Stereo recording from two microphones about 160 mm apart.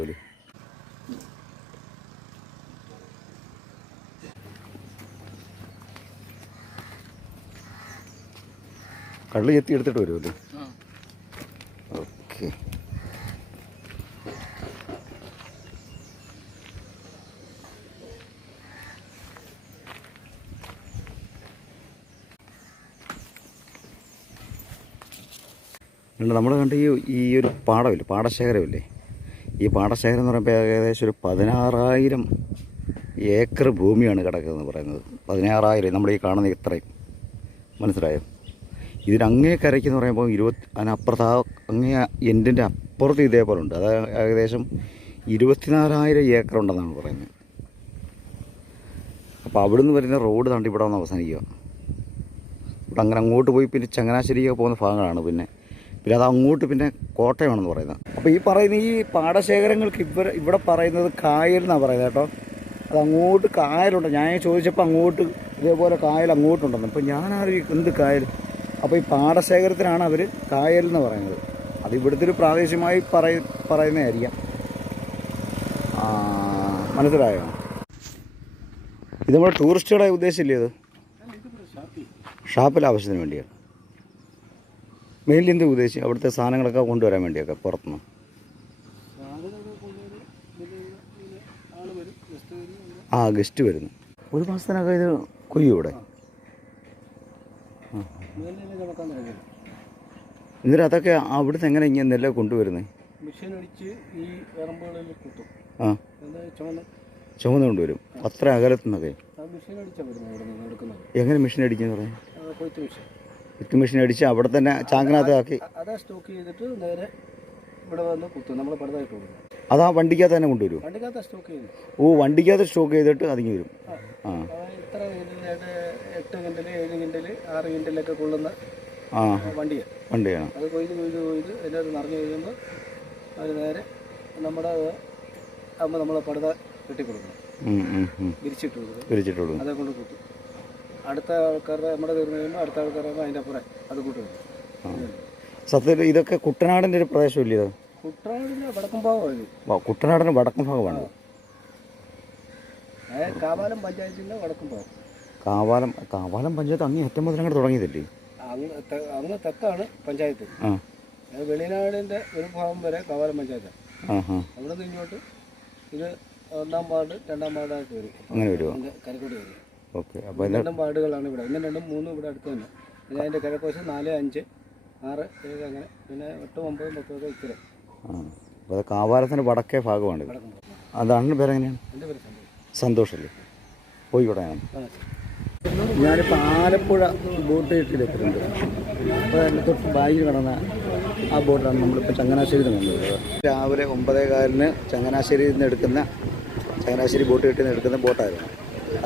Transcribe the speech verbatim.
കള്ളി എത്തി എടുത്തിട്ട് വരുമല്ലേ? ഓക്കെ. നമ്മൾ കണ്ട ഈ ഈ ഒരു പാടമില്ലേ, പാടശേഖരമില്ലേ, ഈ പാടശേഖരം എന്ന് പറയുമ്പോൾ ഏകദേശം ഒരു പതിനാറായിരം ഏക്കർ ഭൂമിയാണ് കിടക്കുന്നത് പറയുന്നത്. പതിനാറായിരം നമ്മൾ ഈ കാണുന്ന ഇത്രയും, മനസ്സിലായോ? ഇതിനങ്ങേ കരയ്ക്കെന്ന് പറയുമ്പോൾ ഇരുപത്തി അതിനപ്പുറത്ത് ആ അങ്ങേ എൻഡിൻ്റെ അപ്പുറത്ത് ഇതേപോലെ ഉണ്ട്. അത് ഏകദേശം ഇരുപത്തിനാലായിരം ഏക്കർ ഉണ്ടെന്നാണ് പറയുന്നത്. അപ്പോൾ അവിടുന്ന് വരുന്ന റോഡ് തണ്ടി ഇവിടെ വന്ന് അവസാനിക്കുക. ഇവിടെ അങ്ങനെ അങ്ങോട്ട് പോയി പിന്നെ ചങ്ങനാശ്ശേരിയൊക്കെ പോകുന്ന ഭാഗങ്ങളാണ്. പിന്നെ പിന്നെ അത് അങ്ങോട്ട് പിന്നെ കോട്ടയമാണെന്ന് പറയുന്നത്. അപ്പോൾ ഈ പറയുന്ന ഈ പാടശേഖരങ്ങൾക്ക് ഇവർ ഇവിടെ പറയുന്നത് കായൽ എന്നാണ് പറയുന്നത് കേട്ടോ. അത് അങ്ങോട്ട് കായലുണ്ട്. ഞാൻ ചോദിച്ചപ്പോൾ അങ്ങോട്ട് ഇതേപോലെ കായൽ അങ്ങോട്ടുണ്ടെന്ന്. അപ്പോൾ ഞാനറിയും എന്ത് കായൽ. അപ്പോൾ ഈ പാടശേഖരത്തിനാണ് അവർ കായൽ എന്ന് പറയുന്നത്. അത് ഇവിടുത്തെ ഒരു പ്രാദേശികമായി പറയ പറയുന്നതായിരിക്കാം. മനസ്സിലായോ? ഇത് നമ്മുടെ ടൂറിസ്റ്റുകളെ ഉദ്ദേശമില്ലേ? ഇത് ഷാപ്പിൽ ആവശ്യത്തിന് വേണ്ടിയാണ്. മെയിൻലി എന്ത് ഉദ്ദേശിച്ചു? അവിടുത്തെ സാധനങ്ങളൊക്കെ കൊണ്ടുവരാൻ വേണ്ടിയൊക്കെ പുറത്തുനിന്ന്. ആ ഗസ്റ്റ് വരുന്നു. ഒരു മാസത്തിനൊക്കെ ഇത് കൊയ്യും ഇവിടെ. എന്നിട്ട് അതൊക്കെ അവിടുന്ന് എങ്ങനെ ഇങ്ങനെ നെല്ല് കൊണ്ടുവരുന്നത്? ആ ചുമന്ന് കൊണ്ടുവരും. അത്ര അകലത്തുനിന്നൊക്കെ എങ്ങനെ മെഷീൻ അടിക്കുന്നു പറയാം? കുത്തു മെഷീൻ അടിച്ച് അവിടെ തന്നെ ചാക്കിനകത്ത് ആക്കി സ്റ്റോക്ക് ചെയ്തിട്ട് നേരെ ഇവിടെ വന്ന് കുത്തും. നമ്മൾ പടുതായിട്ട് കൊടുക്കും. അത് ആ വണ്ടിക്കകത്ത് തന്നെ കൊണ്ടുവരും. വണ്ടിക്കകത്ത് സ്റ്റോക്ക് ചെയ്യും. ഓ വണ്ടിക്കകത്ത് സ്റ്റോക്ക് ചെയ്തിട്ട് അതിങ്ങി വരും. ആ ഇത്ര കിൻഡലായിട്ട് എട്ട് കിൻഡല് ഏഴ് കിൻഡല് ആറ് കിൻഡലൊക്കെ കൊള്ളുന്ന ആ വണ്ടിയാണ് വണ്ടിയാണ് അത് കൊയ്ത് കൊയ്ത് കൊയ്ത് അതിനകത്ത് നിറഞ്ഞു കഴിയുമ്പോൾ അത് നേരെ നമ്മുടെ ആകുമ്പോൾ നമ്മൾ പടുത കെട്ടിക്കൊടുക്കണം. വിരിച്ചിട്ട് കൊടുക്കും. വിരിച്ചിട്ട് കൊടുക്കും. അതേ കൊണ്ട് കൂട്ടും. അടുത്ത ആൾക്കാരുടെ നമ്മുടെ തീർന്നു കഴിയുമ്പോൾ അടുത്ത ആൾക്കാരാകുമ്പോൾ അതിൻ്റെ അപ്പുറം അത് കൂട്ടും. സത്യത്തിൽ ഇതൊക്കെ കുട്ടനാടിൻ്റെ ഒരു പ്രദേശമില്ലേ? ഇത് കുട്ടനാടിൻ്റെ വടക്കും ഭാഗമാണ്. കുട്ടനാടിൻ്റെ വടക്കും ഭാഗമാണ്. കാവാലം പഞ്ചായത്തിൻ്റെ വടക്കും ഭാഗം. കാവാലം കാവാലം പഞ്ചായത്ത് അങ്ങ് ഏറ്റവും മുതൽ അങ്ങോട്ട് തുടങ്ങിയതല്ലേ? അങ്ങ് അങ്ങ് തെക്കാണ് പഞ്ചായത്ത്. വെളിനാടിൻ്റെ ഒരു ഭാഗം വരെ കാവാലം പഞ്ചായത്താണ്. അവിടെ നിന്ന് ഇങ്ങോട്ട് ഇത് ഒന്നാം വാർഡ് രണ്ടാം വാർഡായിട്ട് വരും. അങ്ങനെ വരുമോ? കരക്കോട്ട് വരും. ഓക്കെ. അപ്പോൾ രണ്ടും വാർഡുകളാണ് ഇവിടെ. ഇന്നും രണ്ടും മൂന്നും ഇവിടെ അടുത്ത് തന്നെ. പിന്നെ അതിൻ്റെ കിഴക്കുവശം നാല് അഞ്ച് ആറ് ഏഴ് അങ്ങനെ പിന്നെ എട്ട് ഒമ്പത് പത്തൊക്കെ ഇത്ര. ആ അപ്പോൾ അത് കാവാലത്തിൻ്റെ വടക്കേ ഭാഗമാണ്. അതാണ് പേരെങ്ങനെയാണ്? എൻ്റെ പേര് സന്തോഷം. സന്തോഷമല്ലേ? കോഴിക്കോടാണ്. ഞാനിപ്പോൾ ആലപ്പുഴ ബോട്ട് കെട്ടിലെത്തുന്നുണ്ട്. അപ്പോൾ എൻ്റെ തൊട്ട് ബാഗിൽ കിടന്ന ആ ബോട്ടാണ് നമ്മളിപ്പോൾ ചങ്ങനാശ്ശേരിയിൽ നിന്ന് കണ്ടത്. രാവിലെ ഒമ്പതേ കാലിന് ചങ്ങനാശ്ശേരിയിൽ നിന്ന് എടുക്കുന്ന ചങ്ങനാശ്ശേരി ബോട്ട് കെട്ടിൽ നിന്ന് എടുക്കുന്ന ബോട്ടായിരുന്നു.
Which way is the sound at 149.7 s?
10° left (ahead or behind).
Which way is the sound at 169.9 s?
10° left (ahead or behind).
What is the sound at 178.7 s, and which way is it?
Speech, 15° left (ahead or behind).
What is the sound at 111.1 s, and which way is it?
Speech, 5° left (ahead or behind).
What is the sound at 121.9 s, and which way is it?
Speech, 10° left (ahead or behind).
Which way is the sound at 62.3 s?
55° right (ahead or behind).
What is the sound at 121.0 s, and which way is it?
Speech, 5° right (ahead or behind).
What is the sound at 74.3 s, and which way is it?
Vehicle, 40° right (ahead or behind).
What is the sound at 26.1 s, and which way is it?
Speech, 10° left (ahead or behind).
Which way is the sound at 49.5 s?
10° left (ahead or behind).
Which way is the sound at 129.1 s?
10° left (ahead or behind).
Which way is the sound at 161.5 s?
Centre (ahead or behind).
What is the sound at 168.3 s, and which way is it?
Speech, 10° left (ahead or behind).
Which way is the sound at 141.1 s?
Centre (ahead or behind).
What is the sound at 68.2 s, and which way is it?
Motorcycle, 45° right (ahead or behind).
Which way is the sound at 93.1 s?
5° left (ahead or behind).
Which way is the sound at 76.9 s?
15° left (ahead or behind).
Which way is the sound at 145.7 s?
5° left (ahead or behind).